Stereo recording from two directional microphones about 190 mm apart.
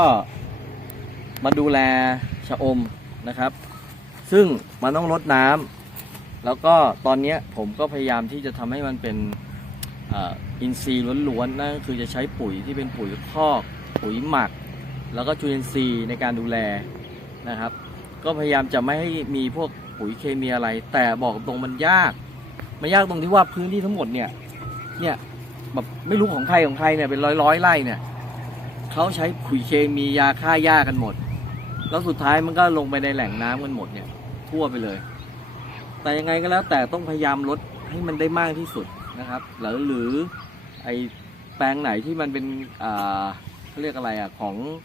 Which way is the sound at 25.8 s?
20° right (ahead or behind).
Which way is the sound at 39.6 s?
25° right (ahead or behind).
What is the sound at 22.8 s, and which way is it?
Speech, 25° right (ahead or behind).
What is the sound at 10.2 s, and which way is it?
Speech, 25° right (ahead or behind).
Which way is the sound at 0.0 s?
20° right (ahead or behind).